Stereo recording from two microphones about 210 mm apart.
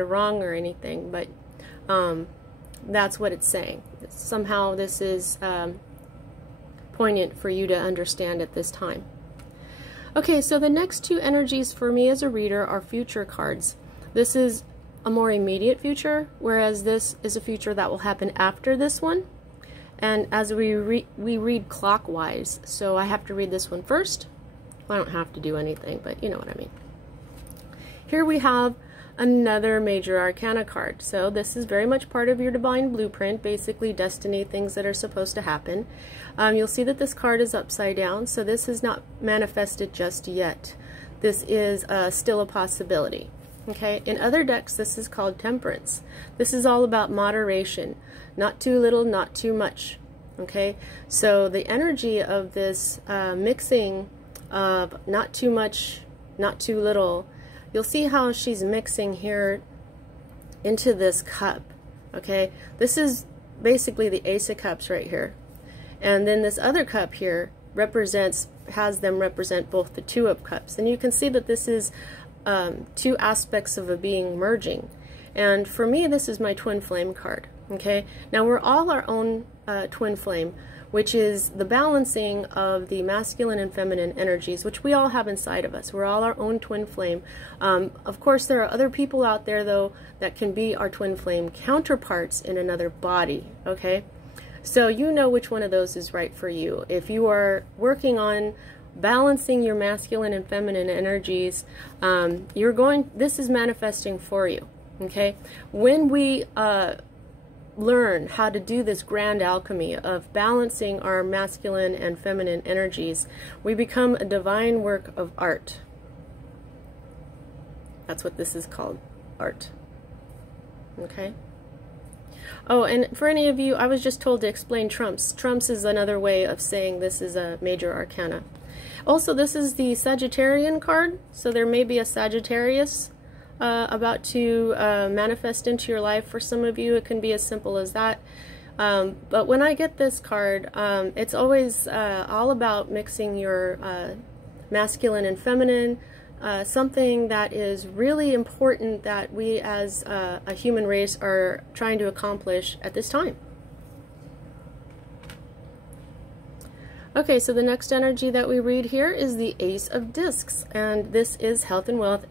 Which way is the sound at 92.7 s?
10° right (ahead or behind).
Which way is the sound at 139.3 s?
5° right (ahead or behind).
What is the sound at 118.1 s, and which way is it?
Speech, 10° right (ahead or behind).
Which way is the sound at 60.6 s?
10° right (ahead or behind).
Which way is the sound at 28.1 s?
10° right (ahead or behind).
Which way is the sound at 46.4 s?
10° right (ahead or behind).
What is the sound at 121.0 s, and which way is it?
Speech, 5° right (ahead or behind).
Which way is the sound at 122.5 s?
5° right (ahead or behind).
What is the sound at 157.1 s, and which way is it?
A woman's voice, 15° right (ahead or behind).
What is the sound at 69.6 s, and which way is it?
A woman's voice, 10° right (ahead or behind).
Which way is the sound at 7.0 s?
15° right (ahead or behind).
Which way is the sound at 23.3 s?
15° right (ahead or behind).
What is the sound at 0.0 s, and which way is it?
A woman's voice, 10° right (ahead or behind).